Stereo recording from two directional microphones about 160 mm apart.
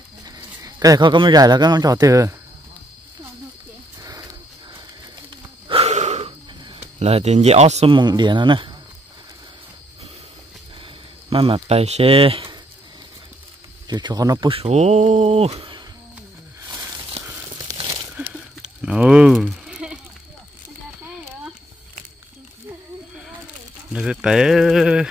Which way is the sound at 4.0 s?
20° right (ahead or behind).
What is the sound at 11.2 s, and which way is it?
Speech, 35° right (ahead or behind).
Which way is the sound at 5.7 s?
40° right (ahead or behind).